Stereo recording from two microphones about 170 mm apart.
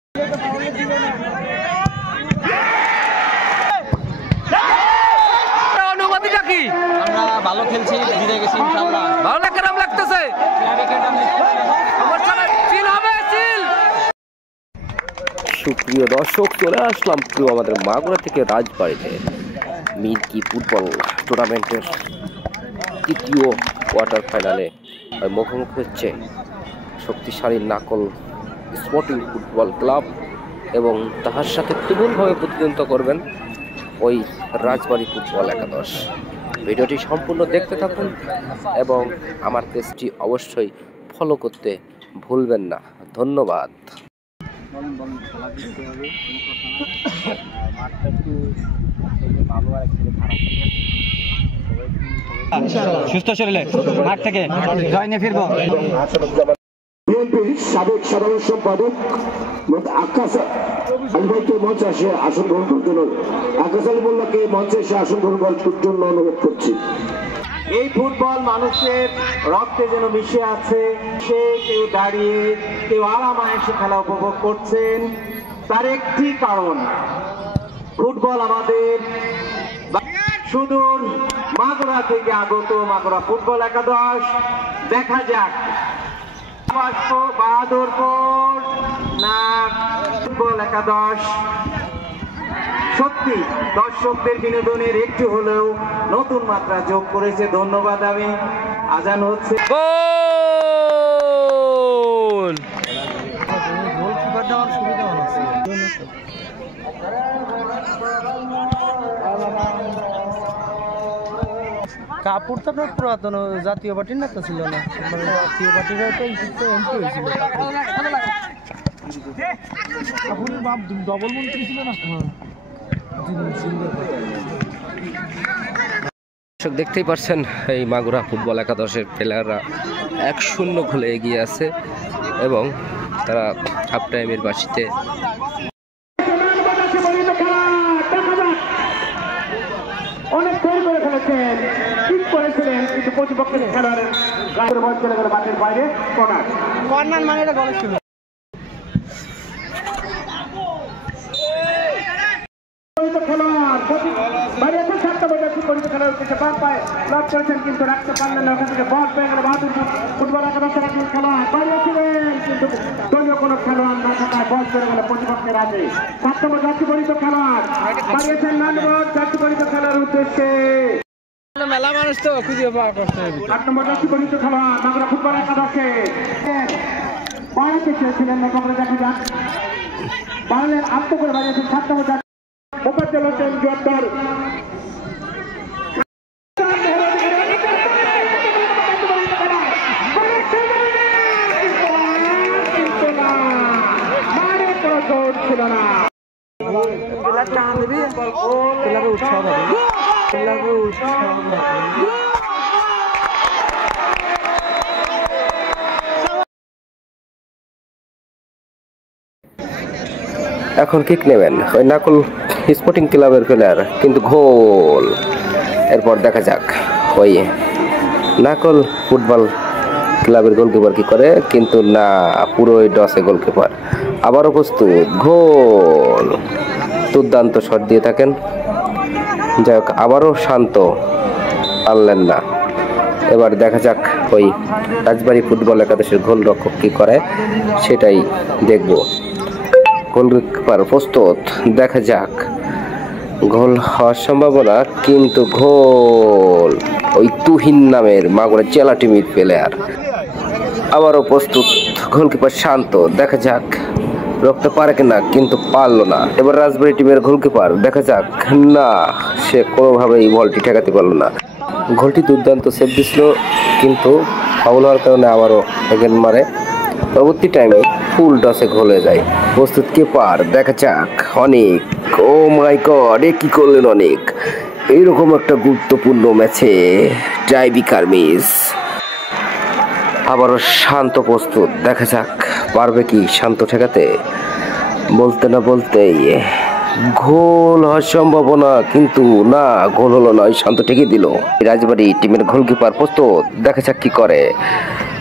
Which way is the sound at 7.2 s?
35° left (ahead or behind).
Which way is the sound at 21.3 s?
Centre (ahead or behind).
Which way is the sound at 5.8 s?
10° left (ahead or behind).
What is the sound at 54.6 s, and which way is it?
A man's voice, 10° left (ahead or behind).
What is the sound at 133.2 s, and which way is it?
Speech, 15° left (ahead or behind).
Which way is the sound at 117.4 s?
40° right (ahead or behind).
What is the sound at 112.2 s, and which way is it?
A man's voice, 30° right (ahead or behind).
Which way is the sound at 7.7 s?
35° left (ahead or behind).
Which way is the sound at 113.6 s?
30° right (ahead or behind).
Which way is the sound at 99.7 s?
Centre (ahead or behind).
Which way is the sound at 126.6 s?
10° left (ahead or behind).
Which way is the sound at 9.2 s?
15° left (ahead or behind).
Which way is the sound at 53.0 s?
Centre (ahead or behind).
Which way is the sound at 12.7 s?
10° left (ahead or behind).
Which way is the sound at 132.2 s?
5° left (ahead or behind).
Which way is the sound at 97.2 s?
20° right (ahead or behind).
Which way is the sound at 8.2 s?
35° left (ahead or behind).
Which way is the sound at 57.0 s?
20° right (ahead or behind).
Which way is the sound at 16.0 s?
Centre (ahead or behind).